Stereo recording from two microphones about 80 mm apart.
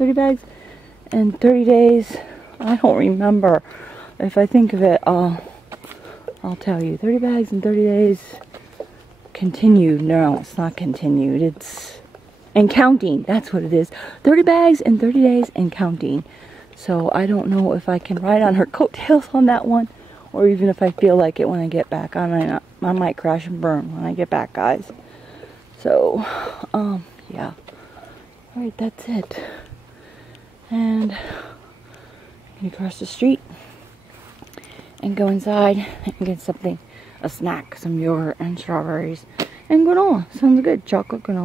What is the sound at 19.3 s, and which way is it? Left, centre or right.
Speech, centre.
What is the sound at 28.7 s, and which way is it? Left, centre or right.
Speech, centre.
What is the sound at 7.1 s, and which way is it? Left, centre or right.
Speech, left.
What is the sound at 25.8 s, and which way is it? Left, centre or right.
Speech, centre.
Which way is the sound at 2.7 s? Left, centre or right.
Centre.